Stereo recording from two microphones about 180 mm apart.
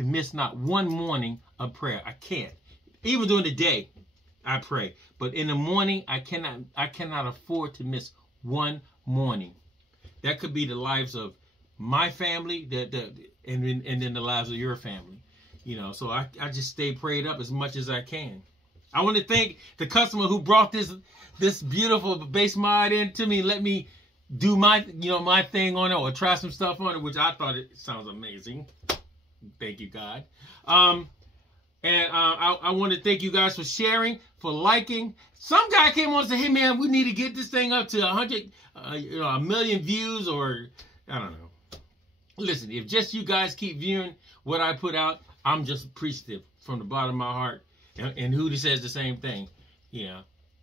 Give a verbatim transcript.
miss not one morning of prayer. I can't. Even during the day, I pray. But in the morning, I cannot, I cannot afford to miss one morning. That could be the lives of my family, that, that and, and then the lives of your family. You know, so I, I just stay prayed up as much as I can. I want to thank the customer who brought this this beautiful bass mod in to me. Let me do my, you know, my thing on it or try some stuff on it, which I thought it sounds amazing. Thank you, God. Um, and uh, I, I want to thank you guys for sharing, for liking. Some guy came on and said, hey, man, we need to get this thing up to a hundred, uh, you know, a million views, or I don't know. Listen, if just you guys keep viewing what I put out, I'm just appreciative from the bottom of my heart. And, and Hootie says the same thing. You know,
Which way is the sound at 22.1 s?
5° right (ahead or behind).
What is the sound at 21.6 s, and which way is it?
A man's voice, 20° right (ahead or behind).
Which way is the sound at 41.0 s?
5° left (ahead or behind).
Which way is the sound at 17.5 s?
Centre (ahead or behind).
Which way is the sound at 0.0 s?
5° left (ahead or behind).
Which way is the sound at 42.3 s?
Centre (ahead or behind).